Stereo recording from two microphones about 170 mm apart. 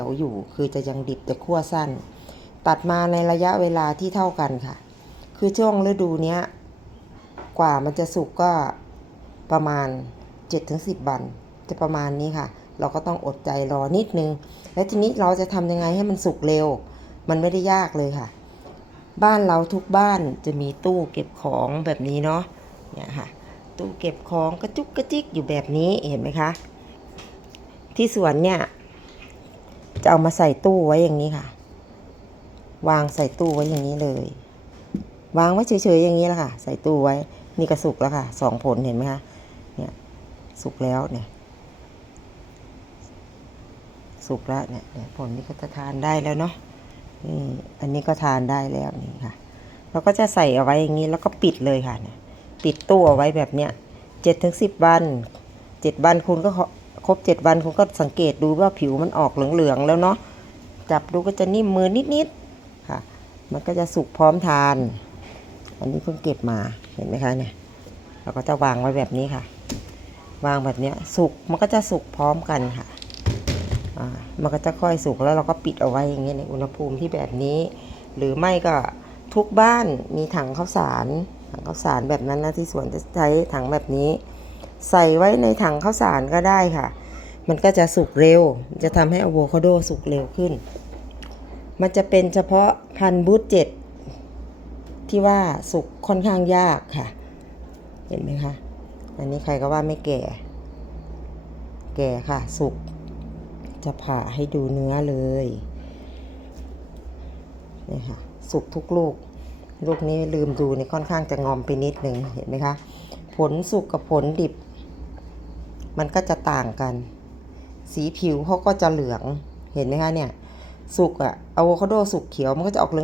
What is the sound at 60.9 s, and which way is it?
Speech, centre (ahead or behind).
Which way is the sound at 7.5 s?
20° left (ahead or behind).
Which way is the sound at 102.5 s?
25° left (ahead or behind).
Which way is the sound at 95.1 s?
35° left (ahead or behind).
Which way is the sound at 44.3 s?
10° left (ahead or behind).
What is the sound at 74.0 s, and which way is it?
Speech, 15° left (ahead or behind).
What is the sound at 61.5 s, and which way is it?
Speech, 5° left (ahead or behind).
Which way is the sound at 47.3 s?
20° left (ahead or behind).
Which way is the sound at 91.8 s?
40° left (ahead or behind).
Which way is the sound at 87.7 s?
60° left (ahead or behind).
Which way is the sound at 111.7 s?
45° left (ahead or behind).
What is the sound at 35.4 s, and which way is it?
Speech, 20° left (ahead or behind).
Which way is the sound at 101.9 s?
25° left (ahead or behind).